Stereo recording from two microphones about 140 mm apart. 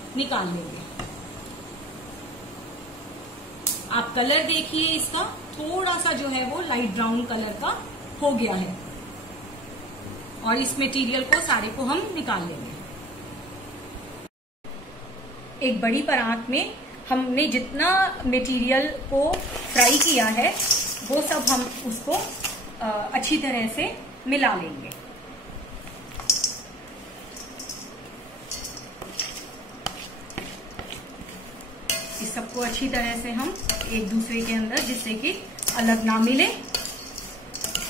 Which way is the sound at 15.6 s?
20° left (ahead or behind).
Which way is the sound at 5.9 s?
40° left (ahead or behind).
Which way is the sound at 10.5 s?
40° left (ahead or behind).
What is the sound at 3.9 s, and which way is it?
A woman's voice, 45° left (ahead or behind).